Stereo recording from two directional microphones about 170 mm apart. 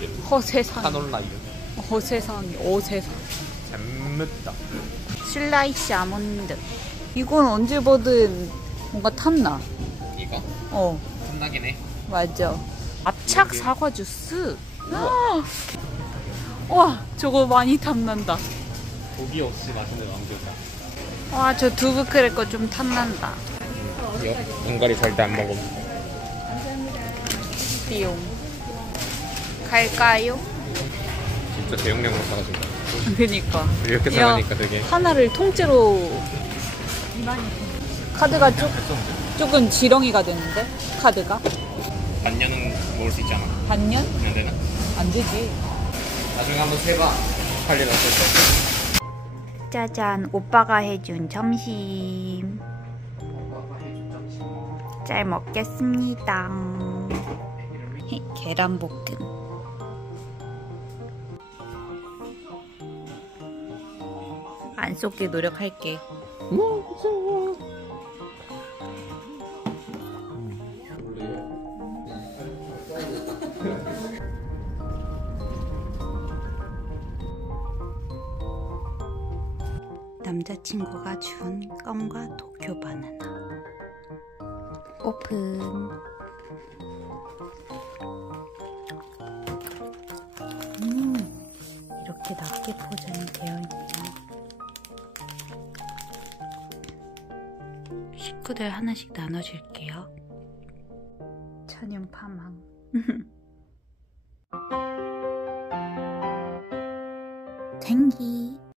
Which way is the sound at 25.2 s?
Centre (ahead or behind).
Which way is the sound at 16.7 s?
10° right (ahead or behind).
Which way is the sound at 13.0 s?
5° left (ahead or behind).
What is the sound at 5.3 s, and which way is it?
Speech, centre (ahead or behind).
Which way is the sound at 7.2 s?
15° right (ahead or behind).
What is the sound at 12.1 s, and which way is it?
Speech, 20° right (ahead or behind).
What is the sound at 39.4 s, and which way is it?
Speech, 30° right (ahead or behind).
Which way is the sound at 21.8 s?
5° right (ahead or behind).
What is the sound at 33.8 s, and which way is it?
Speech, 5° left (ahead or behind).